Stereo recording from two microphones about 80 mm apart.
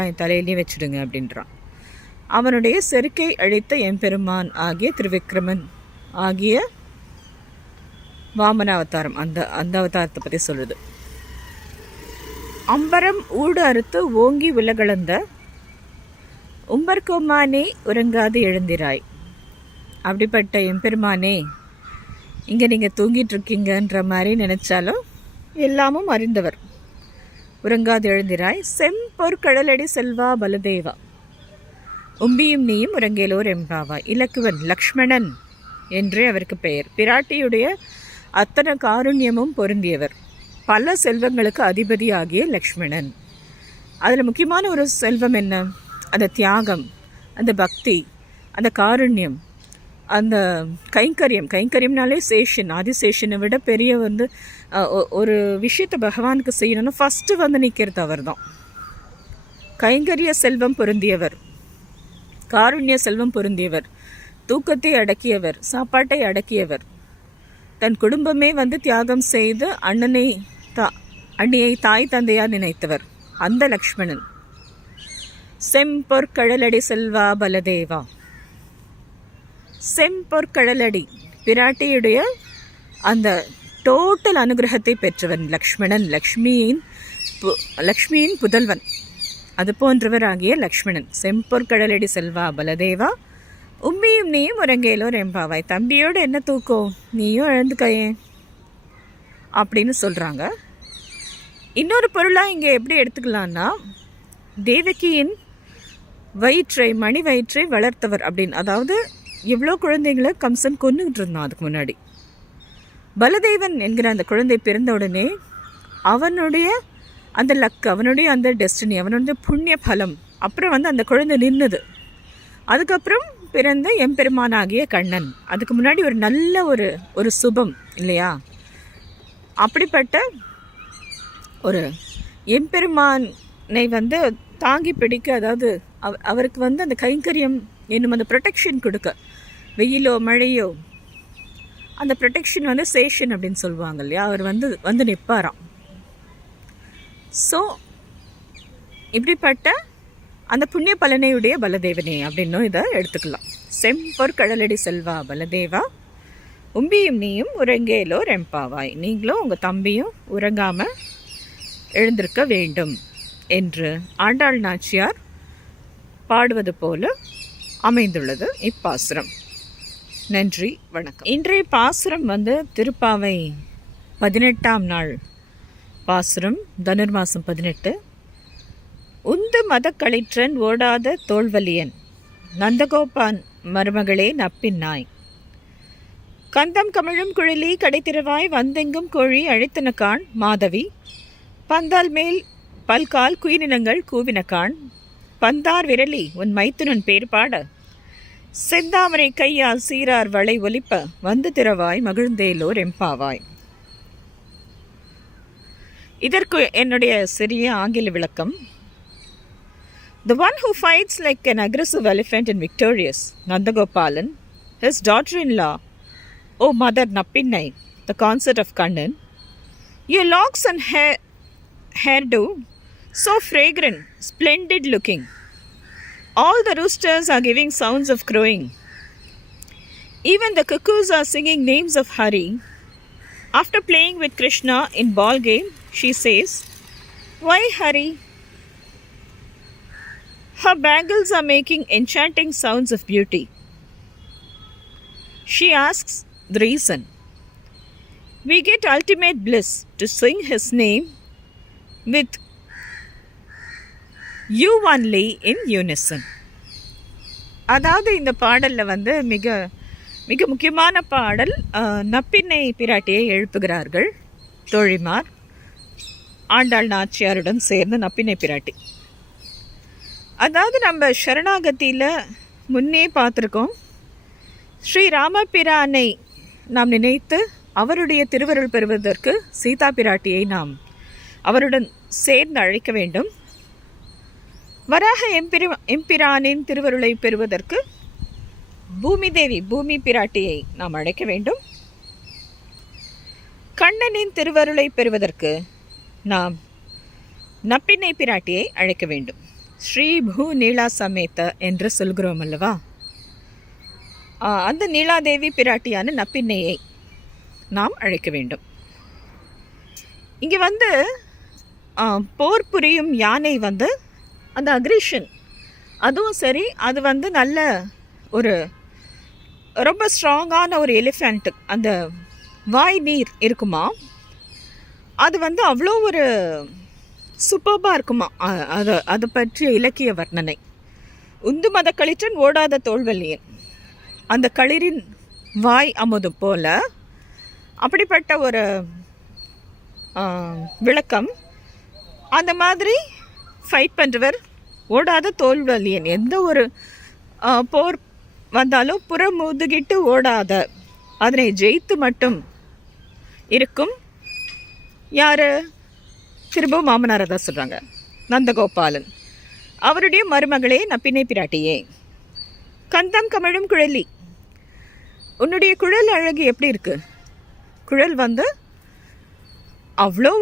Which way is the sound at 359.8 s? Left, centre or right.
Centre.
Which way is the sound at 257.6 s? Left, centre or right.
Right.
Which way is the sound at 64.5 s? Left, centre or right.
Right.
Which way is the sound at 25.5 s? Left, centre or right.
Centre.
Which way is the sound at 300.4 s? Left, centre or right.
Right.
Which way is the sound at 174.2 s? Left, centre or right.
Right.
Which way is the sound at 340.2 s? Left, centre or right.
Centre.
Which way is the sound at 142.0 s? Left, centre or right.
Right.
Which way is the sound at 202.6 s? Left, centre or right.
Centre.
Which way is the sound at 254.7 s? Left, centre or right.
Centre.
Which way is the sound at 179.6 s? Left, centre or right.
Centre.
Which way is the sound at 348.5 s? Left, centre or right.
Centre.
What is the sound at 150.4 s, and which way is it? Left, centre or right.
Speech, right.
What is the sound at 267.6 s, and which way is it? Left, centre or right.
Speech, centre.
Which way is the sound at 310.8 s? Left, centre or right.
Centre.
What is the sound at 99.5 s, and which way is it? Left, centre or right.
Speech, right.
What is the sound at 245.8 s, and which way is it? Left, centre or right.
Speech, centre.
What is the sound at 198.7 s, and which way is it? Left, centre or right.
A woman's voice, centre.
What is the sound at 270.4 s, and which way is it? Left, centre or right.
A woman's voice, centre.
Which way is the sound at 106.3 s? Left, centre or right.
Right.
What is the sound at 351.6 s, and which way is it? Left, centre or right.
Speech, right.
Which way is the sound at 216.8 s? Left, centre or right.
Centre.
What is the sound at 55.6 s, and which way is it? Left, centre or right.
A woman's voice, right.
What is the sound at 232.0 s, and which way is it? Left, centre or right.
Speech, centre.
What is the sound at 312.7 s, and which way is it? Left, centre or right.
A woman's voice, centre.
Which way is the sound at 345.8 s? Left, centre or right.
Centre.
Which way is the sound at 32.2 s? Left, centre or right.
Right.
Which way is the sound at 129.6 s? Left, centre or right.
Right.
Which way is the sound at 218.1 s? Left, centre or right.
Centre.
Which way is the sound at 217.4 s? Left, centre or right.
Left.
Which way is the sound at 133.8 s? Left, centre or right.
Centre.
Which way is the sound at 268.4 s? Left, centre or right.
Centre.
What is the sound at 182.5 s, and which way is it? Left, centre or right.
Speech, centre.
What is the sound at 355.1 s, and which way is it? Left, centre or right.
Speech, centre.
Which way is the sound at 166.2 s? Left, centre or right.
Right.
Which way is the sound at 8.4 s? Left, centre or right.
Right.